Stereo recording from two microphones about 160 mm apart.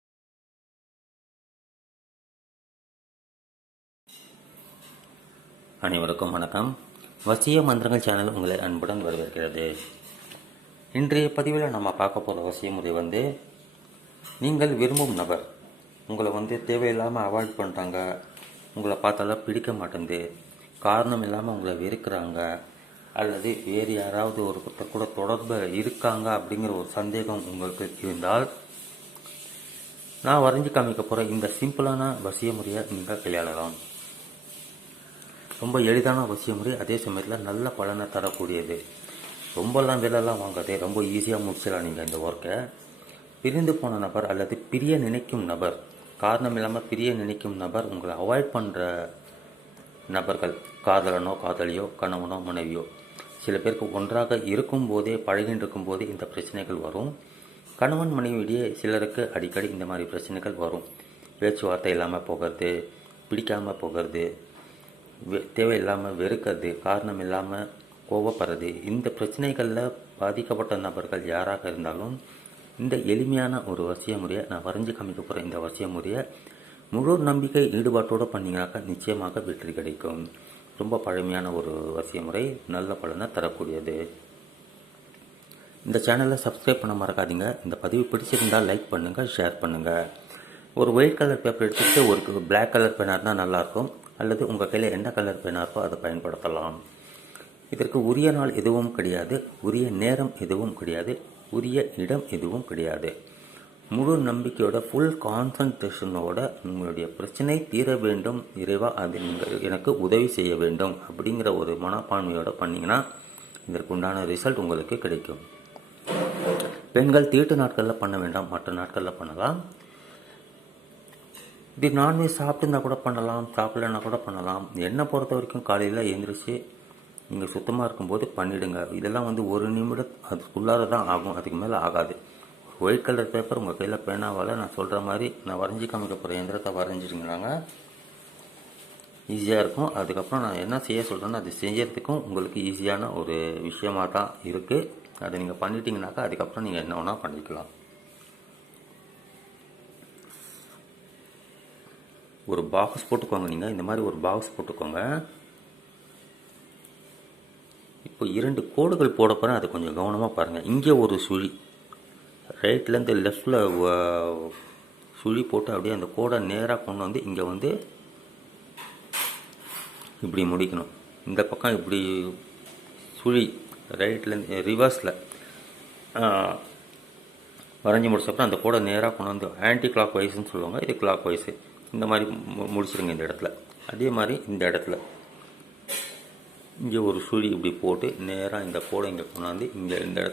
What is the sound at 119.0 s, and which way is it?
Speech, 5° right (ahead or behind).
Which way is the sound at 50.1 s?
5° right (ahead or behind).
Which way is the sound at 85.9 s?
20° right (ahead or behind).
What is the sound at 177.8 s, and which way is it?
Speech, 5° right (ahead or behind).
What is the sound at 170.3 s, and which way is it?
Speech, centre (ahead or behind).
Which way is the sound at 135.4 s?
5° left (ahead or behind).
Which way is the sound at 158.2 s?
Centre (ahead or behind).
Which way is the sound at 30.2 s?
10° right (ahead or behind).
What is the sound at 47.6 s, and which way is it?
Speech, 5° right (ahead or behind).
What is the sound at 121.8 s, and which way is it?
Speech, 10° right (ahead or behind).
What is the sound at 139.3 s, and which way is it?
Speech, centre (ahead or behind).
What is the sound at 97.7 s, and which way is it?
Speech, 15° right (ahead or behind).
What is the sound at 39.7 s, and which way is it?
A man's voice, 15° right (ahead or behind).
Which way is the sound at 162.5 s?
Centre (ahead or behind).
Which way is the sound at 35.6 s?
15° right (ahead or behind).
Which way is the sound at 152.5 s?
Centre (ahead or behind).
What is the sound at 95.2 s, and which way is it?
Speech, 15° right (ahead or behind).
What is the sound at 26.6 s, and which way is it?
Speech, 20° left (ahead or behind).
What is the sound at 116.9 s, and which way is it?
Speech, 20° right (ahead or behind).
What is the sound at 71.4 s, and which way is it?
Speech, 5° right (ahead or behind).